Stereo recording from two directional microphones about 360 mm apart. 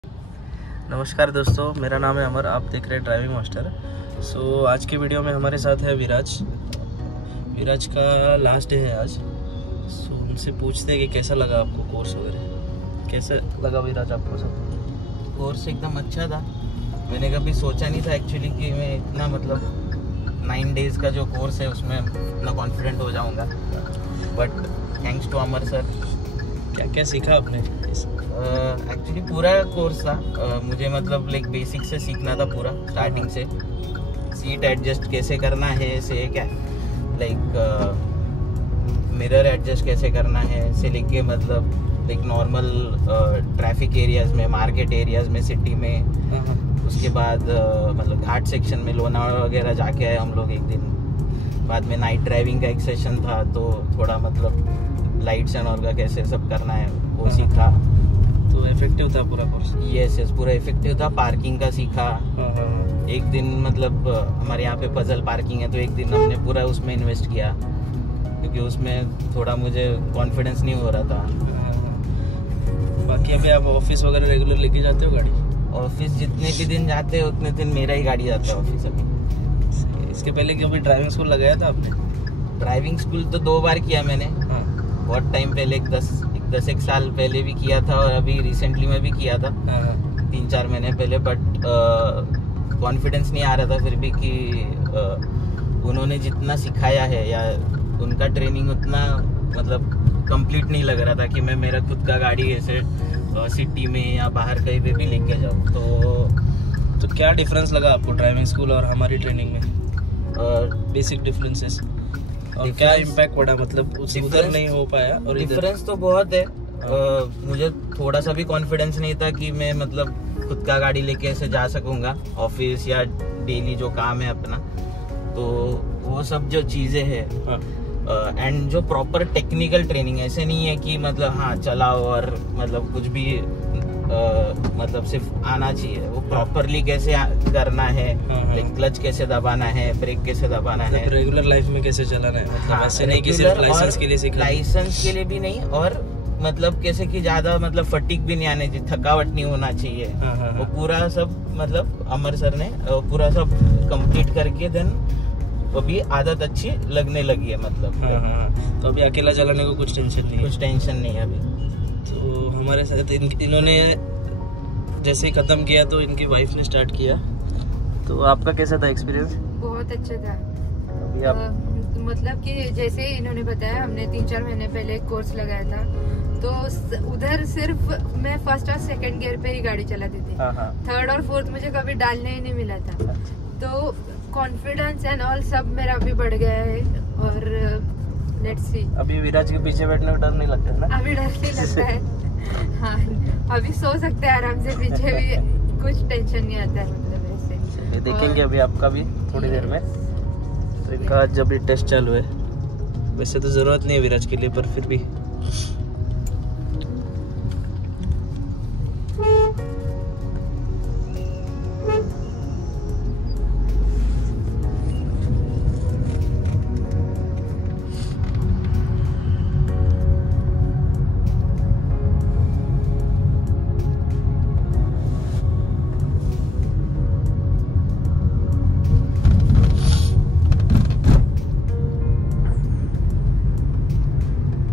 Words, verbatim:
नमस्कार दोस्तों, मेरा नाम है अमर, आप देख रहे हैं ड्राइविंग मास्टर। सो so, आज की वीडियो में हमारे साथ है विराज। विराज का लास्ट डे है आज। सो so, उनसे पूछते हैं कि कैसा लगा आपको कोर्स वगैरह। कैसा लगा विराज आपको सब? कोर्स एकदम अच्छा था। मैंने कभी सोचा नहीं था एक्चुअली कि मैं इतना मतलब नाइन डेज़ का जो कोर्स है उसमें इतना कॉन्फिडेंट हो जाऊँगा, but thanks to Amar sir. क्या क्या सीखा आपने? एक्चुअली uh, पूरा कोर्स था, uh, मुझे मतलब लाइक बेसिक से सीखना था पूरा, स्टार्टिंग से। सीट एडजस्ट कैसे करना है, से क्या लाइक मिरर एडजस्ट कैसे करना है से लेके मतलब लाइक नॉर्मल ट्रैफिक एरियाज़ में, मार्केट एरियाज़ में, सिटी में। उसके बाद uh, मतलब घाट सेक्शन में लोनावाला वगैरह जाके आए हम लोग एक दिन। बाद में नाइट ड्राइविंग का एक सेशन था, तो थोड़ा मतलब लाइट्स एंड ऑल का कैसे सब करना है वो सीखा। तो इफेक्टिव था पूरा कोर्स? यस यस पूरा इफेक्टिव था। पार्किंग का सीखा। एक दिन मतलब हमारे यहाँ पे पजल पार्किंग है, तो एक दिन हमने पूरा उसमें इन्वेस्ट किया, क्योंकि उसमें थोड़ा मुझे कॉन्फिडेंस नहीं हो रहा था। बाकी अभी आप ऑफिस वगैरह रेगुलर लेके जाते हो गाड़ी? ऑफिस जितने भी दिन जाते हैं उतने दिन मेरा ही गाड़ी जाता है ऑफिस। अभी इसके पहले कभी ड्राइविंग स्कूल लगाया था आपने? ड्राइविंग स्कूल तो दो बार किया मैंने। हाँ। बहुत टाइम पहले, एक दस एक दस एक साल पहले भी किया था, और अभी रिसेंटली में भी किया था। हाँ। तीन चार महीने पहले। बट कॉन्फिडेंस नहीं आ रहा था फिर भी कि uh, उन्होंने जितना सिखाया है या उनका ट्रेनिंग उतना मतलब कंप्लीट नहीं लग रहा था कि मैं मेरा खुद का गाड़ी ऐसे सिटी में या बाहर कहीं पे भी लेके जाऊँ। तो तो क्या डिफरेंस लगा आपको ड्राइविंग स्कूल और हमारी ट्रेनिंग में? बेसिक डिफरेंसेस और क्या इम्पैक्ट पड़ा, मतलब उधर नहीं हो पाया? और डिफरेंस तो बहुत है। uh, मुझे थोड़ा सा भी कॉन्फिडेंस नहीं था कि मैं मतलब खुद का गाड़ी लेके ऐसे जा सकूंगा ऑफिस या डेली जो काम है अपना। तो वो सब जो चीज़ें हैं एंड uh, जो प्रॉपर टेक्निकल ट्रेनिंग, ऐसे नहीं है कि मतलब हाँ चलाओ और मतलब कुछ भी uh, मतलब सिर्फ आना चाहिए। वो प्रॉपरली कैसे करना है, लाइक क्लच कैसे दबाना है, ब्रेक कैसे दबाना है, रेगुलर लाइफ में कैसे चलाना है। मतलब हाँ, ऐसे नहीं कि सिर्फ लाइसेंस के लिए सीखना। लाइसेंस के लिए भी नहीं, और मतलब कैसे कि ज्यादा मतलब फटीक भी नहीं आने चाहिए, थकावट नहीं होना चाहिए। हाँ, हाँ, वो पूरा सब मतलब अमर सर ने पूरा सब कंप्लीट करके देन अभी आदत अच्छी लगने लगी है मतलब। हाँ, हाँ, तो अभी अकेला चलाने को कुछ टेंशन नहीं? कुछ टेंशन नहीं है अभी। तो हमारे साथ इन, इन्होंने जैसे ही खत्म किया तो इनकी वाइफ ने स्टार्ट किया। तो आपका कैसा था एक्सपीरियंस? बहुत अच्छा था। अभी आप आ, मतलब कि जैसे इन्होंने बताया, हमने तीन चार महीने पहले कोर्स लगाया था, तो उधर सिर्फ मैं फर्स्ट और सेकंड गियर पे ही गाड़ी चलाती थी। थर्ड और फोर्थ मुझे कभी डालने ही नहीं मिला था। तो कॉन्फिडेंस एंड ऑल सब मेरा अभी बढ़ गया है। और लेट्स सी, अभी विराज के पीछे बैठने में डर नहीं लगता है ना? अभी डर नहीं लगता है। हाँ, अभी सो सकते हैं आराम से, पीछे भी कुछ टेंशन नहीं आता है मतलब ऐसे। देखेंगे अभी आपका भी थोड़ी देर में। तो इनका जब ये टेस्ट चालू है, वैसे तो जरूरत नहीं है विराज के लिए, पर फिर भी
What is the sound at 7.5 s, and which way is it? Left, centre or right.
Speech, centre.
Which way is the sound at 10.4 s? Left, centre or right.
Right.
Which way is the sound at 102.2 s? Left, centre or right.
Right.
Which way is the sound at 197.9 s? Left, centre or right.
Centre.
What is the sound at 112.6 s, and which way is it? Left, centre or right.
Speech, centre.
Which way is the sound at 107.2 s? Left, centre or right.
Centre.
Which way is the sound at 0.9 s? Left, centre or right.
Centre.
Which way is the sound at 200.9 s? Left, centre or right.
Centre.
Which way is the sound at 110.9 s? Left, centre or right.
Centre.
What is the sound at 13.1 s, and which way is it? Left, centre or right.
Speech, centre.